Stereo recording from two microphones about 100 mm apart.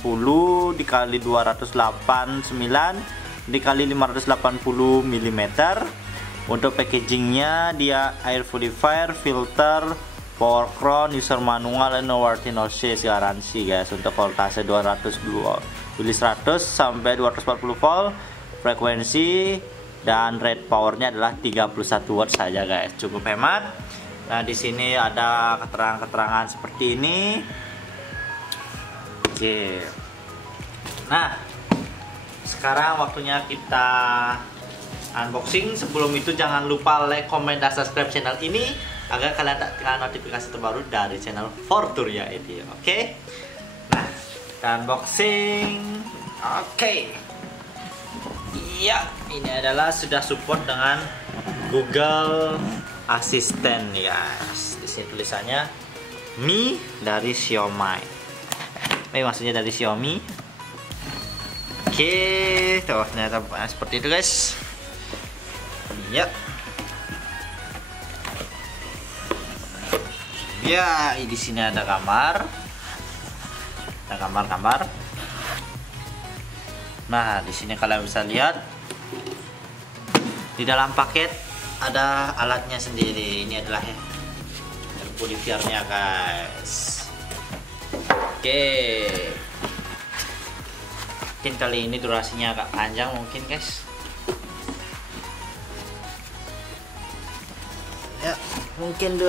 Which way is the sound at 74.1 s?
5° left (ahead or behind).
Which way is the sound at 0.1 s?
25° left (ahead or behind).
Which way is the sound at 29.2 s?
25° left (ahead or behind).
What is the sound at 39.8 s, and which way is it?
Speech, 5° left (ahead or behind).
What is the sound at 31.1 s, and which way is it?
Speech, 20° left (ahead or behind).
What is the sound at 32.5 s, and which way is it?
Speech, 20° left (ahead or behind).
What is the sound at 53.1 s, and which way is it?
Speech, 25° left (ahead or behind).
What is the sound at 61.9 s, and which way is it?
Speech, 10° left (ahead or behind).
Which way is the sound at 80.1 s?
10° left (ahead or behind).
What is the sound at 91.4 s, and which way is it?
Speech, 10° left (ahead or behind).